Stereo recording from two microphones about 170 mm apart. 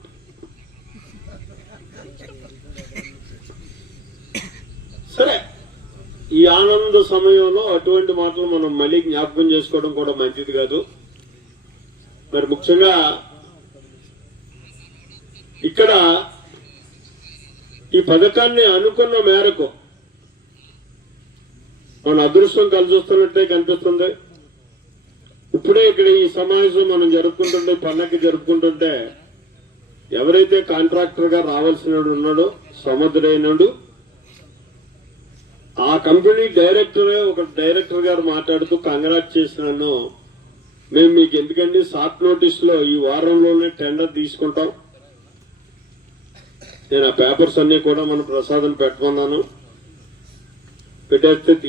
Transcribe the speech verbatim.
సరే, ఈ ఆనంద సమయంలో అటువంటి మాటలు మనం మళ్ళీ జ్ఞాపకం చేసుకోవడం కూడా మంచిది కాదు. మరి ముఖ్యంగా ఇక్కడ ఈ పథకాన్ని అనుకున్న మేరకు మన అదృష్టం కలిసి వస్తున్నట్టే కనిపిస్తుంది. ఇప్పుడే ఇక్కడ ఈ సమావేశం మనం జరుపుకుంటుంటే, పండగకి జరుపుకుంటుంటే ఎవరైతే కాంట్రాక్టర్ గా రావాల్సిన ఉన్నాడో సముద్రైనడు ఆ కంపెనీ డైరెక్టర్ ఒక డైరెక్టర్ గారు మాట్లాడుతూ కంగ్రాట్ చేసినాను, మేము మీకు ఎందుకండి షార్ట్ నోటీస్ లో ఈ వారంలోనే టెండర్ తీసుకుంటాం, నేను ఆ పేపర్స్ అన్ని కూడా మన ప్రసాదం పెట్టమన్నాను, పెట్టేస్తే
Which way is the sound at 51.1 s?
70° right (ahead or behind).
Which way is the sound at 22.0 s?
65° right (ahead or behind).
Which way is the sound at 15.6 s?
70° right (ahead or behind).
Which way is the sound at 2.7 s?
75° left (ahead or behind).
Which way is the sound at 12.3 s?
75° right (ahead or behind).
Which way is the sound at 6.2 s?
70° right (ahead or behind).